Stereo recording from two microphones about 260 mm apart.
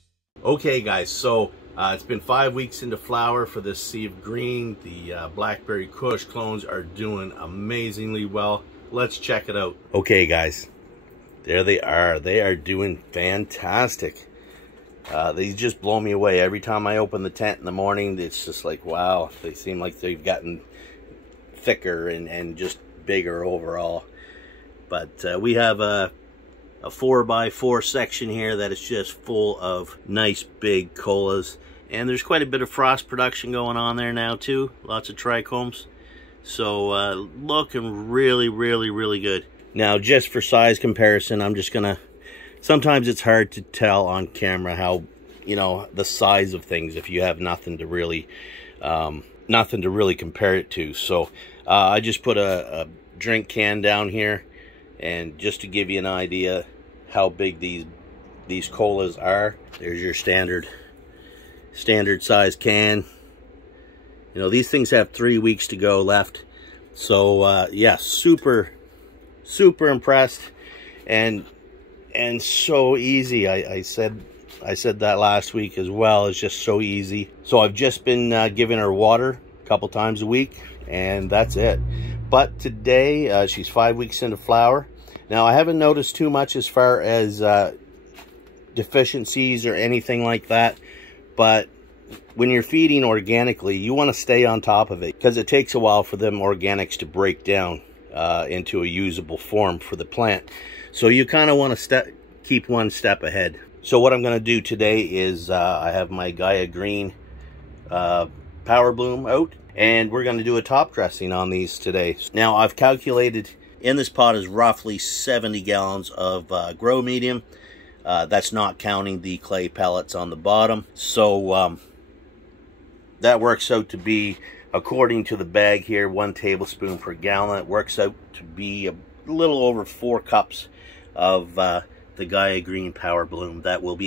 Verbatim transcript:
Okay guys, so uh, it's been five weeks into flower for this Sea of Green. The uh, Blackberry Kush clones are doing amazingly well. Let's check it out. Okay guys, there they are. They are doing fantastic. Uh, they just blow me away. Every time I open the tent in the morning, it's just like, wow, they seem like they've gotten thicker and, and just bigger overall. But uh, we have a a four by four section here that is just full of nice big colas, and there's quite a bit of frost production going on there now too. Lots of trichomes, so uh, looking really really really good. Now just for size comparison, I'm just gonna, sometimes it's hard to tell on camera how, you know, the size of things if you have nothing to really um, nothing to really compare it to. So uh, I just put a, a drink can down here, and just to give you an idea how big these these colas are, there's your standard standard size can. You know, these things have three weeks to go left. So uh, yeah, super super impressed, and and so easy. I, I said I said that last week as well. It's just so easy. So I've just been uh, giving her water a couple times a week, and that's it. But today, uh, she's five weeks into flower. Now, I haven't noticed too much as far as uh, deficiencies or anything like that. But when you're feeding organically, you want to stay on top of it, because it takes a while for them organics to break down uh, into a usable form for the plant. So you kind of want to step, keep one step ahead. So what I'm going to do today is uh, I have my Gaia Green uh, Power Bloom out, and we're going to do a top dressing on these today. Now, I've calculated in this pot is roughly seventy gallons of uh, grow medium. Uh, that's not counting the clay pellets on the bottom. So um, that works out to be, according to the bag here, one tablespoon per gallon. It works out to be a little over four cups of uh, the Gaia Green Power Bloom that will be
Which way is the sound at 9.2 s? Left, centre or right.
Centre.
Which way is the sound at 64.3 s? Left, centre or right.
Centre.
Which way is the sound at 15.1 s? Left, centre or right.
Centre.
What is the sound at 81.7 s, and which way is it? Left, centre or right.
Speech, left.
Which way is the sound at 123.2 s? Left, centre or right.
Centre.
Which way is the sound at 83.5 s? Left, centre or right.
Left.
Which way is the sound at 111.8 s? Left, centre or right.
Centre.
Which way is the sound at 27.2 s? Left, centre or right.
Centre.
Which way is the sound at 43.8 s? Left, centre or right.
Centre.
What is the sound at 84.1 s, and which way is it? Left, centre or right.
Speech, centre.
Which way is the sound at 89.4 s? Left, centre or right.
Centre.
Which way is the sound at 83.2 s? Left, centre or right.
Centre.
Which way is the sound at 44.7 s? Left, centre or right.
Centre.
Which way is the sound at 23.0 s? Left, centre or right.
Centre.